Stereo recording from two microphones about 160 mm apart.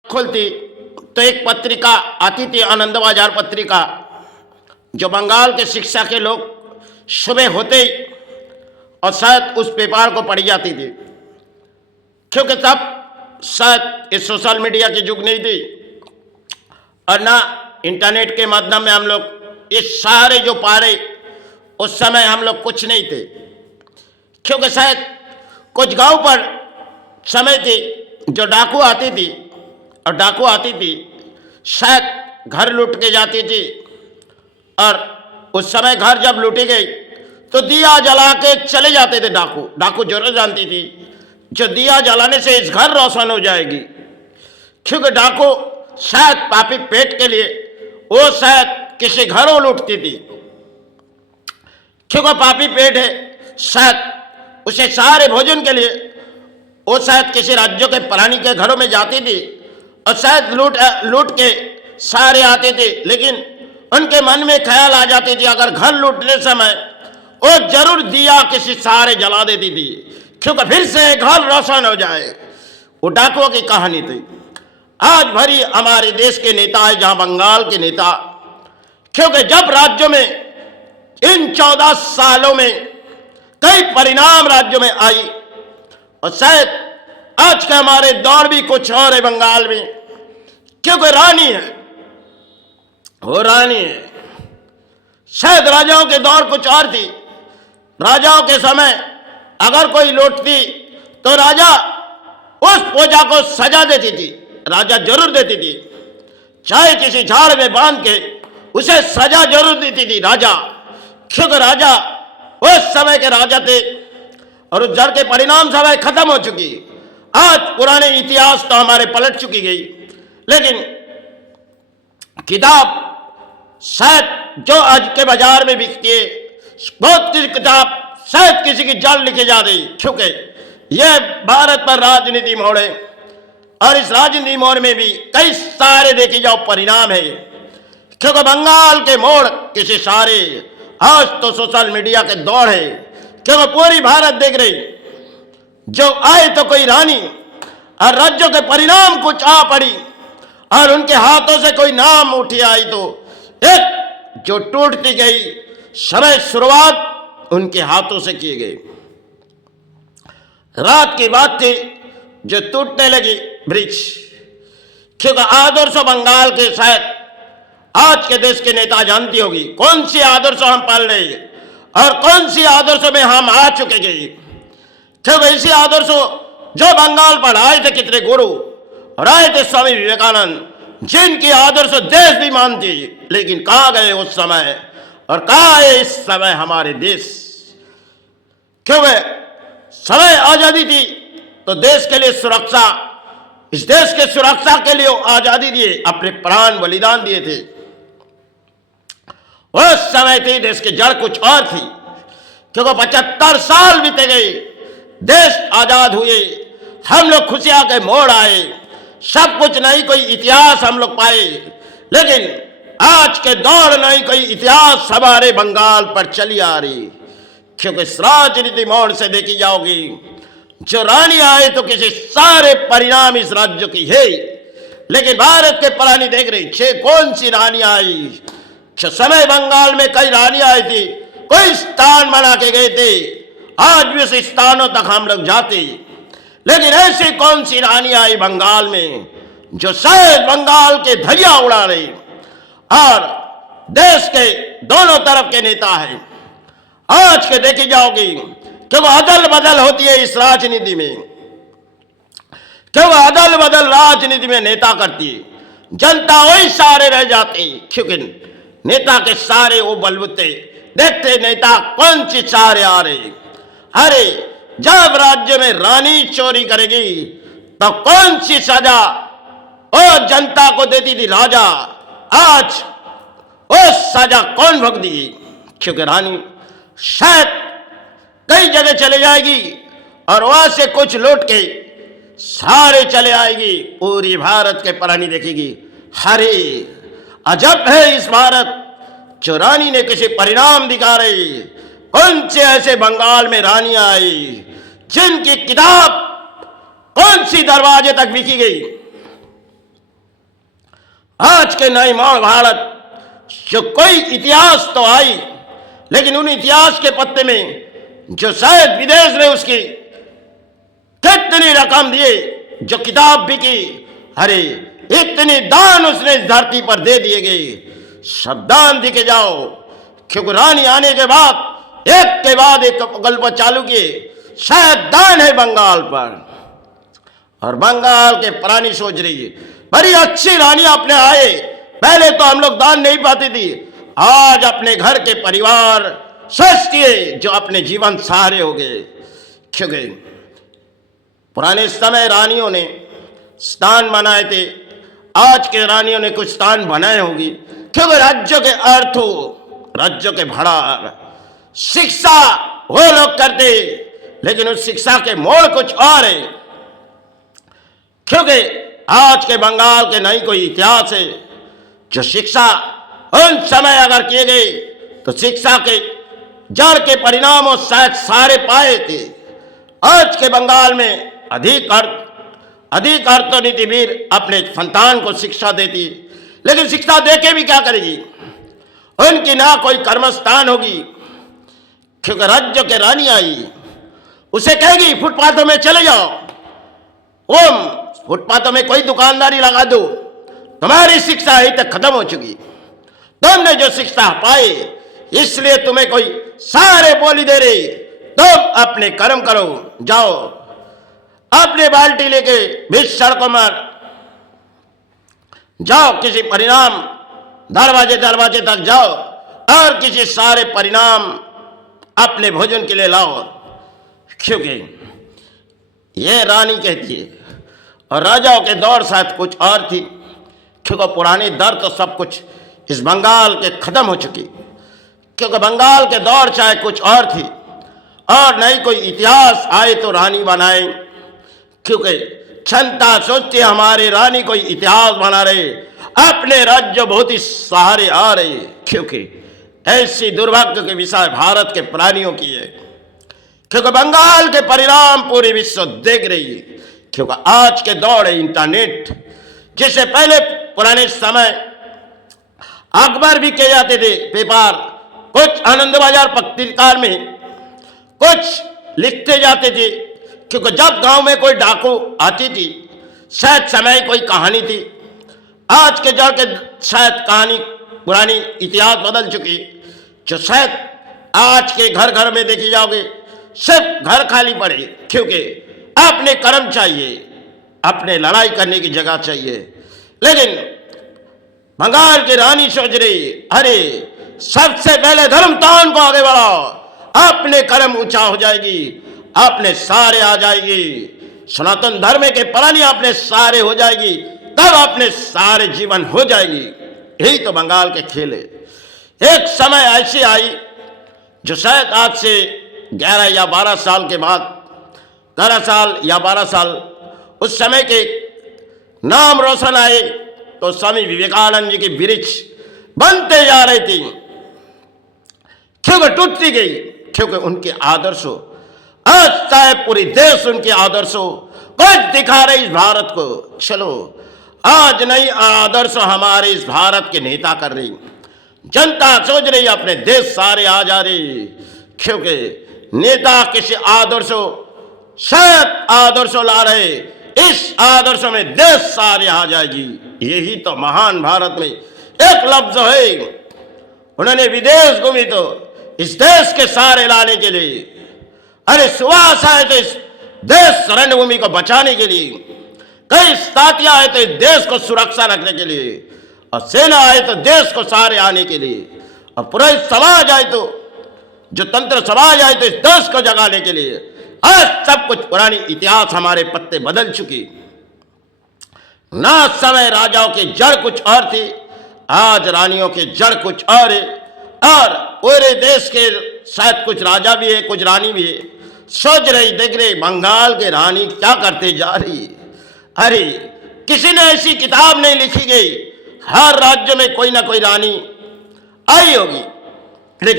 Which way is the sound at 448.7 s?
20° right (ahead or behind).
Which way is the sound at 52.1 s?
10° right (ahead or behind).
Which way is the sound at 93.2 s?
20° right (ahead or behind).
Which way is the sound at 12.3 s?
10° right (ahead or behind).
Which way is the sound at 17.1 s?
15° right (ahead or behind).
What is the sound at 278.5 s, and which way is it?
A man's voice, 15° right (ahead or behind).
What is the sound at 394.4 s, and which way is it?
A man's voice, 25° right (ahead or behind).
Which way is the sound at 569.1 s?
15° right (ahead or behind).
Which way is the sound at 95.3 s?
15° right (ahead or behind).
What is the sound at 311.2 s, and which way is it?
A man's voice, 15° right (ahead or behind).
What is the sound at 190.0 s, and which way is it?
A man's voice, 15° right (ahead or behind).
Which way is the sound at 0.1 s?
10° right (ahead or behind).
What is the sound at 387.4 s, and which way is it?
A man's voice, 15° right (ahead or behind).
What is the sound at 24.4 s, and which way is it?
A man's voice, 10° right (ahead or behind).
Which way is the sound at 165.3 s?
15° right (ahead or behind).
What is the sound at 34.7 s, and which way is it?
A man's voice, 15° right (ahead or behind).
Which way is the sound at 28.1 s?
Centre (ahead or behind).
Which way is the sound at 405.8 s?
20° right (ahead or behind).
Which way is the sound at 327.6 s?
20° right (ahead or behind).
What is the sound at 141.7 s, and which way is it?
A man's voice, 10° right (ahead or behind).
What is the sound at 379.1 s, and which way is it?
A man's voice, 20° right (ahead or behind).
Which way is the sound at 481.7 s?
20° right (ahead or behind).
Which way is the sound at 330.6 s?
15° right (ahead or behind).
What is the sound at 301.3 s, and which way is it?
A man's voice, 20° right (ahead or behind).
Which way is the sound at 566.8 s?
15° right (ahead or behind).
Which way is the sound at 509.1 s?
20° right (ahead or behind).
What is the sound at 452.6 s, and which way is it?
A man's voice, 20° right (ahead or behind).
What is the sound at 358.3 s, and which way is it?
A man's voice, 15° right (ahead or behind).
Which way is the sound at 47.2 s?
10° right (ahead or behind).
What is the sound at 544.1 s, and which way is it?
A man's voice, 15° right (ahead or behind).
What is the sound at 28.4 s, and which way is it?
A man's voice, 15° right (ahead or behind).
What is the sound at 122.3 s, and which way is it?
A man's voice, 15° right (ahead or behind).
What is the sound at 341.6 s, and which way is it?
A man's voice, 20° right (ahead or behind).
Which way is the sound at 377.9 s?
15° right (ahead or behind).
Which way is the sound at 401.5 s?
20° right (ahead or behind).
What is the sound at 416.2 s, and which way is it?
A man's voice, 20° right (ahead or behind).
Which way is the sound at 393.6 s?
10° right (ahead or behind).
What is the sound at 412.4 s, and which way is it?
A man's voice, 15° right (ahead or behind).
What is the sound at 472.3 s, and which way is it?
A man's voice, 15° right (ahead or behind).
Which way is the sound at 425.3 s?
15° right (ahead or behind).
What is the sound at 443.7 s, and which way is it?
A man's voice, 15° right (ahead or behind).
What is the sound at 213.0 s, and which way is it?
A man's voice, 20° right (ahead or behind).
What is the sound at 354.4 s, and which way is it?
A man's voice, 15° right (ahead or behind).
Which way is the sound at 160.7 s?
20° right (ahead or behind).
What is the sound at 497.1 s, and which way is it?
A man's voice, 25° right (ahead or behind).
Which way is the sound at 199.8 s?
15° right (ahead or behind).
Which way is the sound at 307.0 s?
15° right (ahead or behind).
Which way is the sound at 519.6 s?
15° right (ahead or behind).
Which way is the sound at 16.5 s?
10° right (ahead or behind).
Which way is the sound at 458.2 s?
20° right (ahead or behind).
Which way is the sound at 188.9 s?
15° right (ahead or behind).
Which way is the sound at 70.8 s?
20° right (ahead or behind).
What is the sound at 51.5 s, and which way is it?
Cap gun, 10° right (ahead or behind).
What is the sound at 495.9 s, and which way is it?
A man's voice, 15° right (ahead or behind).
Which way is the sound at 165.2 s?
20° right (ahead or behind).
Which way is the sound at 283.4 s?
15° right (ahead or behind).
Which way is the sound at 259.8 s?
10° right (ahead or behind).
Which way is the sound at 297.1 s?
15° right (ahead or behind).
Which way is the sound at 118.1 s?
15° right (ahead or behind).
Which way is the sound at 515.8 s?
15° right (ahead or behind).